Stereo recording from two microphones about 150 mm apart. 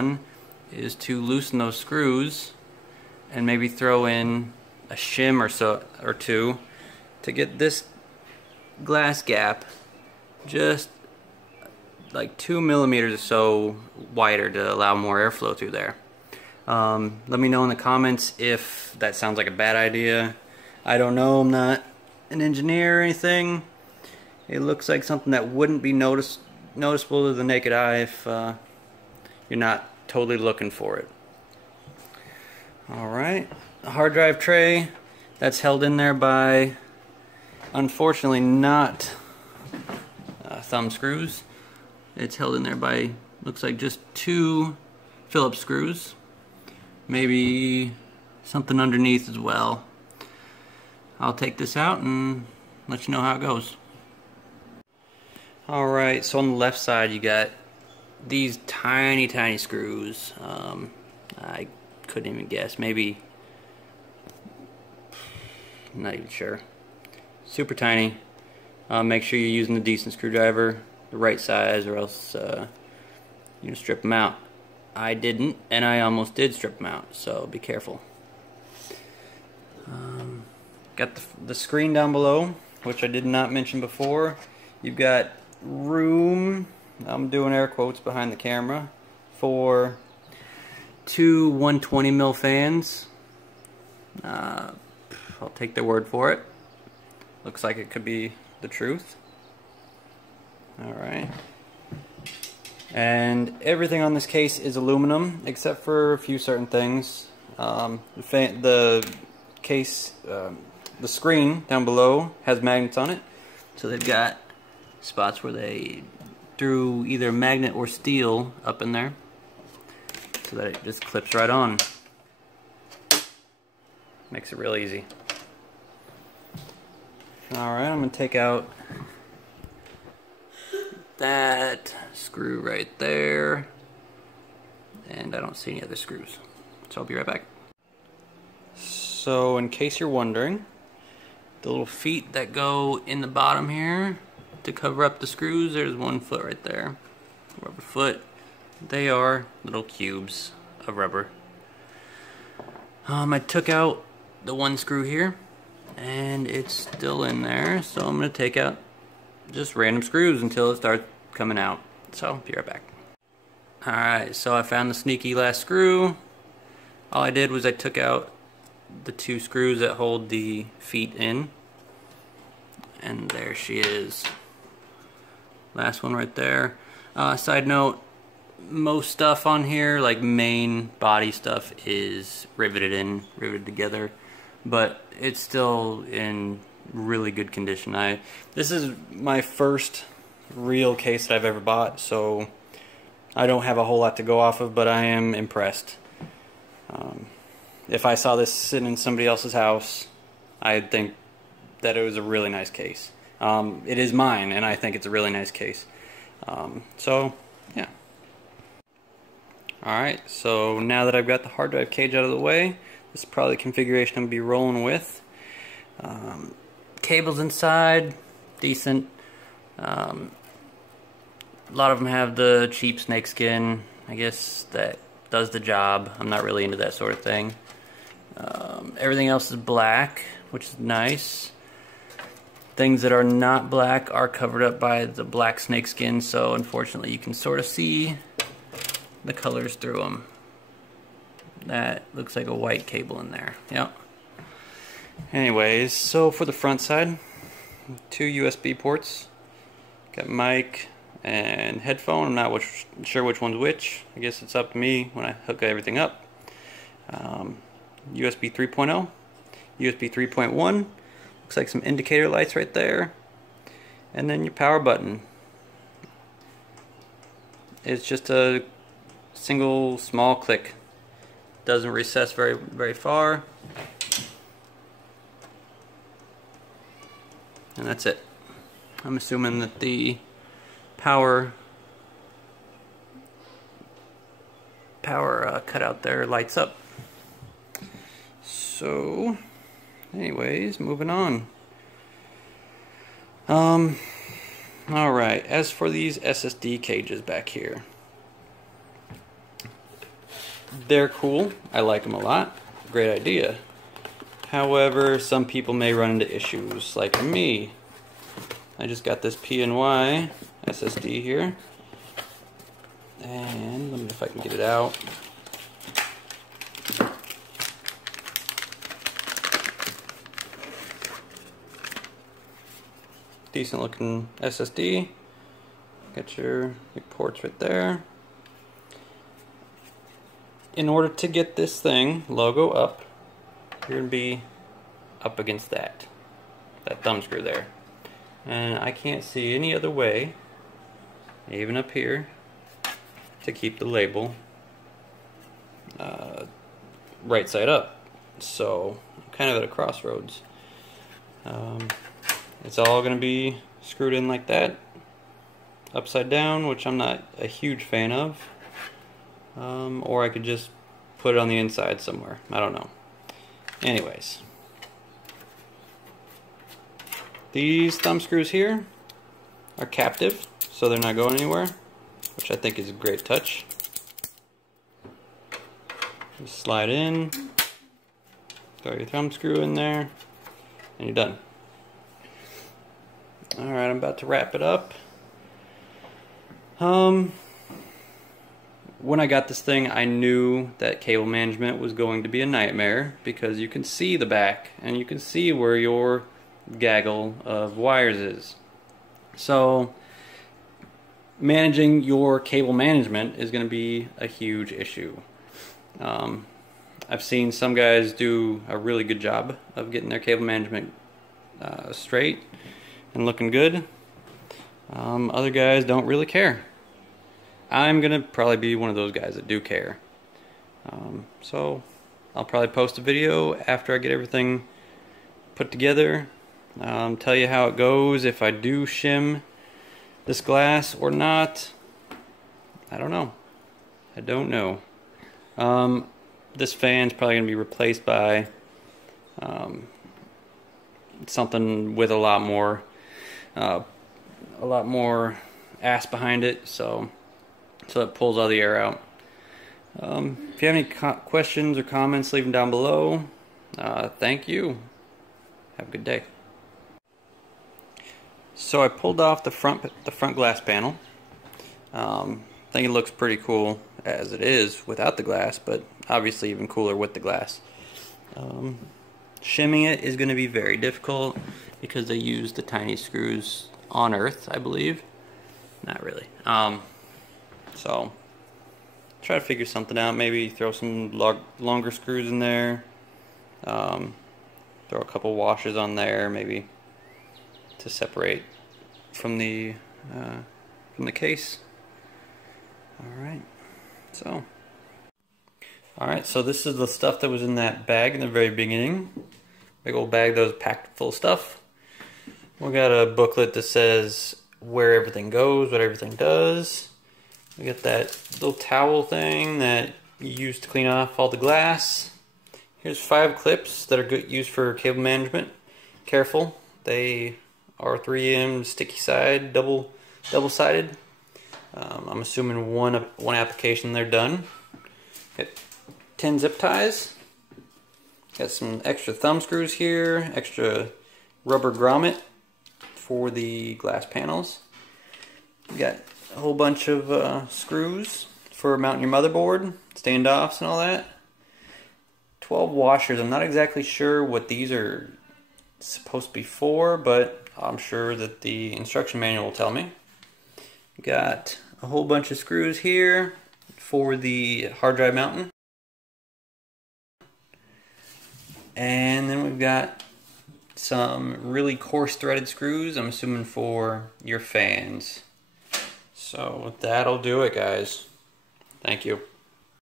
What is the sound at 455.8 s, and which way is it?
Speech, centre (ahead or behind).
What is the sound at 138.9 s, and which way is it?
Speech, 5° left (ahead or behind).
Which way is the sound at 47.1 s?
Centre (ahead or behind).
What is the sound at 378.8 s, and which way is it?
Speech, centre (ahead or behind).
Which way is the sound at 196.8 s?
15° left (ahead or behind).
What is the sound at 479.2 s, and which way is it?
Speech, 5° left (ahead or behind).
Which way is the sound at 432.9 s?
Centre (ahead or behind).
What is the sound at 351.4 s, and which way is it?
Speech, 5° left (ahead or behind).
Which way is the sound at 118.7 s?
10° left (ahead or behind).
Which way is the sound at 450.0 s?
10° right (ahead or behind).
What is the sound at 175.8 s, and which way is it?
Speech, centre (ahead or behind).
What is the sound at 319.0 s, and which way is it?
Typing, 15° right (ahead or behind).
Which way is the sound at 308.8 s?
5° left (ahead or behind).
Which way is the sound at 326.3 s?
5° left (ahead or behind).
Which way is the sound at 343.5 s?
Centre (ahead or behind).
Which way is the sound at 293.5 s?
5° left (ahead or behind).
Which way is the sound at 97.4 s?
10° left (ahead or behind).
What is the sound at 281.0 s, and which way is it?
Speech, 15° left (ahead or behind).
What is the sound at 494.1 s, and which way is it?
Speech, 10° left (ahead or behind).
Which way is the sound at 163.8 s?
Centre (ahead or behind).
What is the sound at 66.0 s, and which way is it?
Speech, 5° left (ahead or behind).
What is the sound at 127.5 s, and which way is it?
Speech, 25° left (ahead or behind).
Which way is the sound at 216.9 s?
15° left (ahead or behind).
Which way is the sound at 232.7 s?
15° left (ahead or behind).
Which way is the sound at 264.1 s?
Centre (ahead or behind).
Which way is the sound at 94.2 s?
15° left (ahead or behind).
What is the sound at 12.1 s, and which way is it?
Speech, centre (ahead or behind).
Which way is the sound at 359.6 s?
5° left (ahead or behind).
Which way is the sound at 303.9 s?
45° right (ahead or behind).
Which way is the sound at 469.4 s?
15° left (ahead or behind).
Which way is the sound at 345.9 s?
Centre (ahead or behind).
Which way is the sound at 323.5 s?
Centre (ahead or behind).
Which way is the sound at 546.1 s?
20° left (ahead or behind).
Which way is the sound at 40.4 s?
Centre (ahead or behind).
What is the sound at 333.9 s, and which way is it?
Speech, 5° left (ahead or behind).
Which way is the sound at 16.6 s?
20° left (ahead or behind).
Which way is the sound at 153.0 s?
5° left (ahead or behind).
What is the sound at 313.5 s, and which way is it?
Speech, centre (ahead or behind).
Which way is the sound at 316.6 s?
55° right (ahead or behind).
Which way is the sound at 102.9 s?
15° left (ahead or behind).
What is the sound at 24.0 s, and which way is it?
Speech, centre (ahead or behind).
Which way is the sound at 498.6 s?
10° left (ahead or behind).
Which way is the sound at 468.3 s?
30° left (ahead or behind).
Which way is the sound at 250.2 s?
Centre (ahead or behind).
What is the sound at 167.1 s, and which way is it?
Speech, centre (ahead or behind).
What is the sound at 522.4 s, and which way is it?
Speech, 10° left (ahead or behind).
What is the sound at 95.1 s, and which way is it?
Speech, 15° left (ahead or behind).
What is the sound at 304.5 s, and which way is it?
Speech, centre (ahead or behind).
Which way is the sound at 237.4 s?
20° left (ahead or behind).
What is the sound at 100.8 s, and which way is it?
Speech, 10° left (ahead or behind).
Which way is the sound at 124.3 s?
10° left (ahead or behind).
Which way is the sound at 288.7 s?
5° right (ahead or behind).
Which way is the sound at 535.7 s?
15° left (ahead or behind).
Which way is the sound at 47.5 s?
15° right (ahead or behind).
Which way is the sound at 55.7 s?
5° left (ahead or behind).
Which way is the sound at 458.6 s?
10° left (ahead or behind).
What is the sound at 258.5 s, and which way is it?
Speech, centre (ahead or behind).